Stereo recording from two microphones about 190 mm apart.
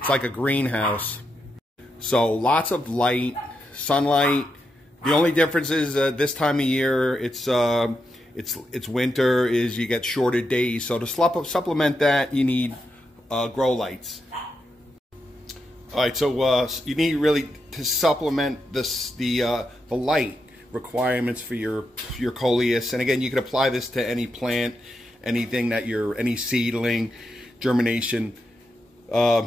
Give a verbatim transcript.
It's like a greenhouse. So lots of light, sunlight. The only difference is uh, this time of year, it's uh, it's it's winter, is you get shorter days. So to supplement that, you need uh, grow lights. All right, so uh, you need really to supplement this the uh, the light requirements for your your coleus. And again, you can apply this to any plant, anything that you're any seedling, germination. Uh,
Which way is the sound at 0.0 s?
5° left (ahead or behind).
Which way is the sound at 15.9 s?
Centre (ahead or behind).